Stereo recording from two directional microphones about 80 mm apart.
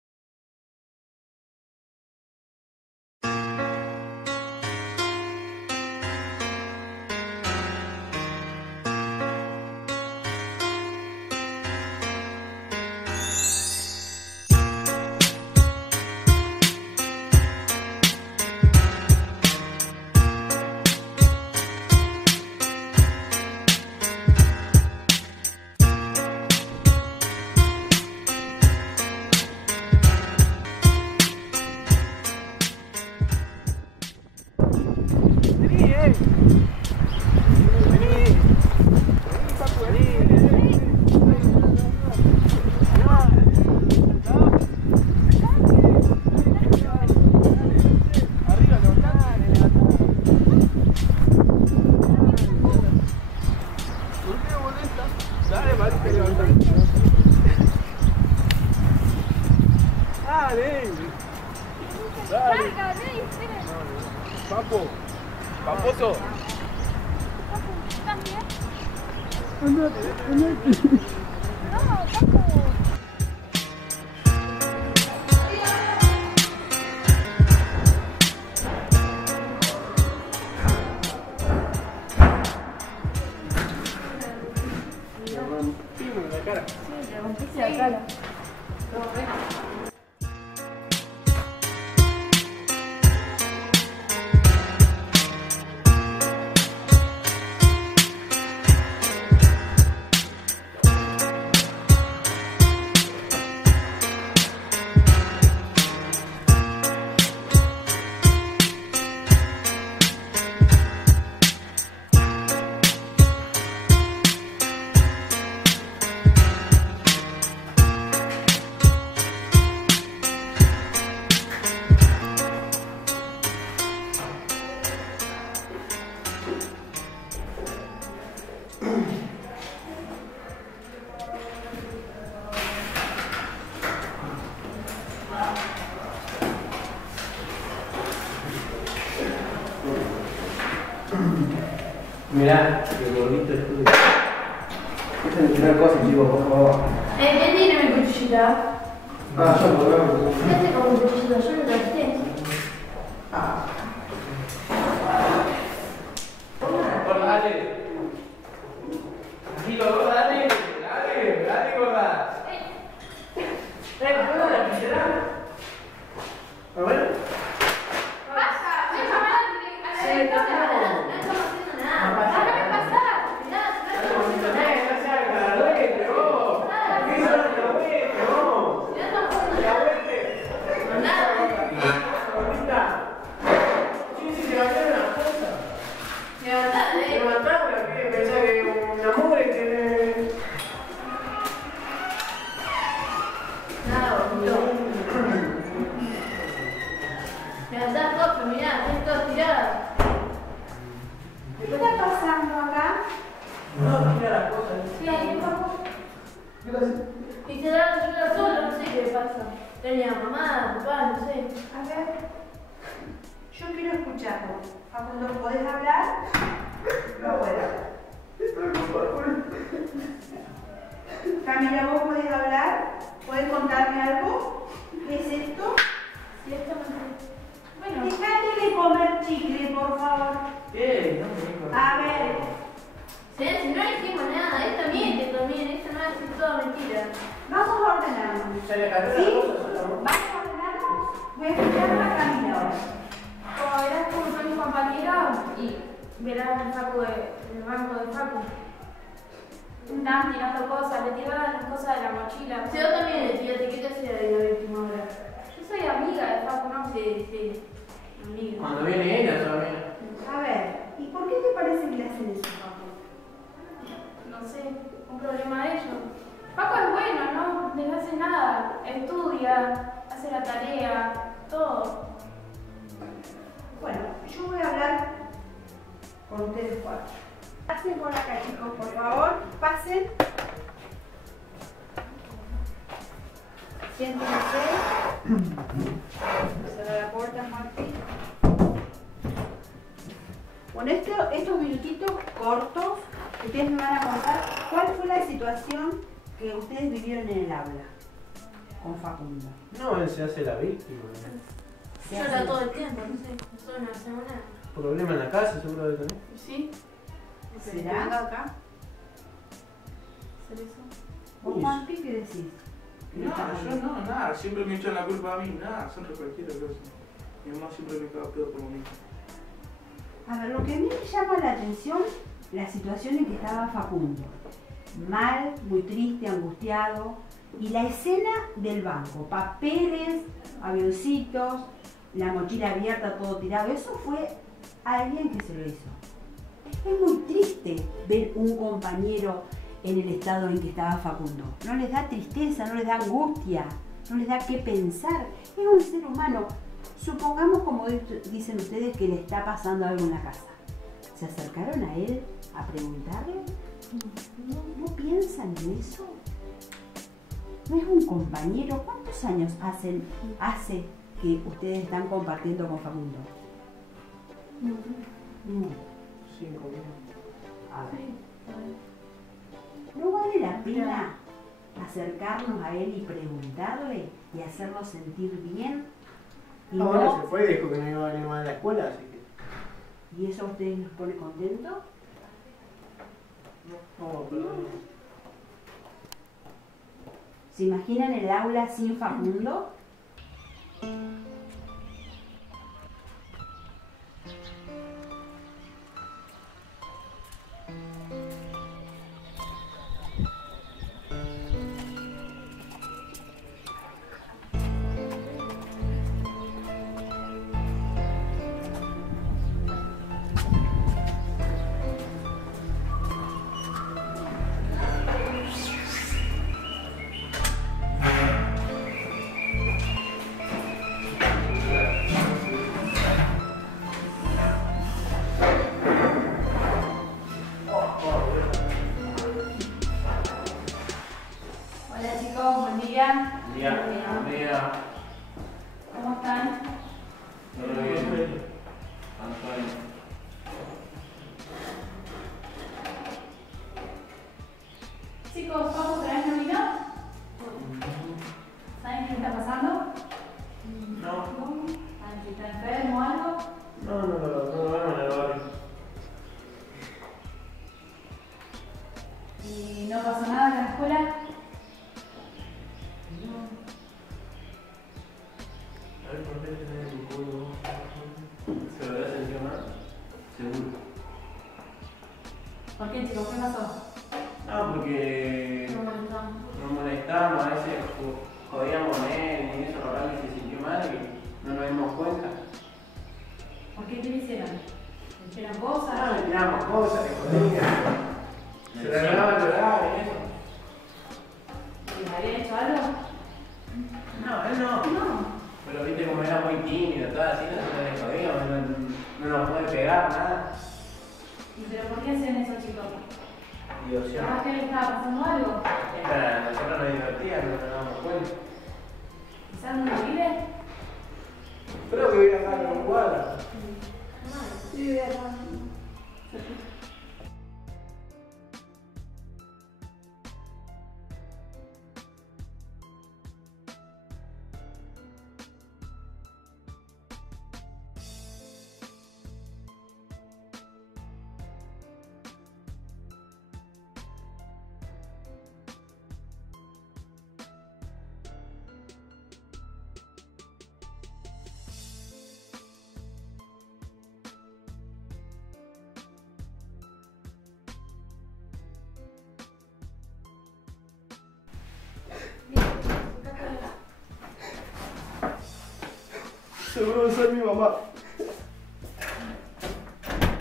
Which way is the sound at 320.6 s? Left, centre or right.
Centre.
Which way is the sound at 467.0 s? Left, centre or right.
Centre.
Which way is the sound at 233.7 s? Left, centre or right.
Centre.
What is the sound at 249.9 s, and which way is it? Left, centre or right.
A woman's voice, centre.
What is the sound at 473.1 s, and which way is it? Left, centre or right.
A woman's voice, centre.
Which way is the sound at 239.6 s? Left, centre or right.
Centre.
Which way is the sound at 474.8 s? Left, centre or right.
Centre.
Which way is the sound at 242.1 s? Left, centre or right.
Centre.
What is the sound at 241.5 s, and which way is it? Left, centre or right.
Speech, centre.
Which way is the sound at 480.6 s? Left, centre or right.
Centre.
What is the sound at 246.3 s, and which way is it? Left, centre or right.
A woman's voice, centre.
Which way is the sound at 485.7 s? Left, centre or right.
Centre.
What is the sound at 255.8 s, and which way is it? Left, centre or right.
A woman's voice, centre.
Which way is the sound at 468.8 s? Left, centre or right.
Centre.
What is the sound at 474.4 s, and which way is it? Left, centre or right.
Music, centre.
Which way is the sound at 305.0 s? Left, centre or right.
Centre.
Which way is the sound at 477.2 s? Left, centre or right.
Centre.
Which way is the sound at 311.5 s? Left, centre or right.
Centre.